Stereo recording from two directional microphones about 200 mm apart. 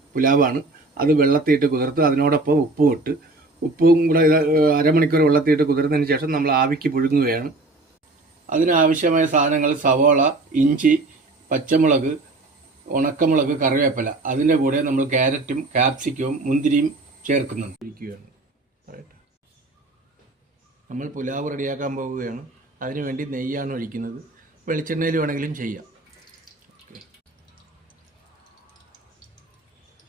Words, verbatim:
പുലാവാണ്. അത് വെള്ളത്തിയിട്ട് കുതിർത്ത് അതിനോടൊപ്പം ഉപ്പും ഇട്ട് ഉപ്പും കൂടെ അരമണിക്കൂർ വെള്ളത്തിയിട്ട് കുതിർത്തതിന് ശേഷം നമ്മൾ ആവിക്ക് പുഴുങ്ങുകയാണ്. അതിനാവശ്യമായ സാധനങ്ങൾ സവോള, ഇഞ്ചി, പച്ചമുളക്, ഉണക്കമുളക്, കറിവേപ്പില. അതിൻ്റെ കൂടെ നമ്മൾ ക്യാരറ്റും ക്യാപ്സിക്കവും മുന്തിരിയും ചേർക്കുന്നുണ്ട് ഇരിക്കുകയാണ്. നമ്മൾ പുലാവ് റെഡിയാക്കാൻ പോവുകയാണ്. അതിനുവേണ്ടി നെയ്യാണ് ഒഴിക്കുന്നത്. വെളിച്ചെണ്ണയിൽ വേണമെങ്കിലും ചെയ്യാം.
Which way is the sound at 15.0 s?
40° right (ahead or behind).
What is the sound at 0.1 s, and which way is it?
A man's voice, 45° right (ahead or behind).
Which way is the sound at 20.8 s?
40° right (ahead or behind).